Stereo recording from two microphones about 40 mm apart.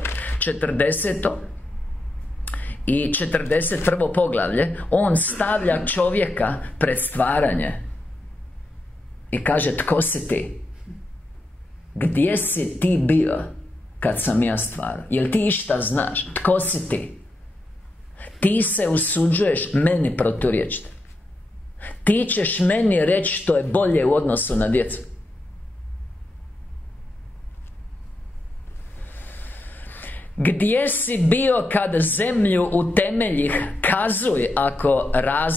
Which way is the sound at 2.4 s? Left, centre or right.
Left.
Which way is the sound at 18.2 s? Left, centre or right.
Left.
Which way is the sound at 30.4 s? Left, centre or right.
Left.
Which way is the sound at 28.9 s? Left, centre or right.
Left.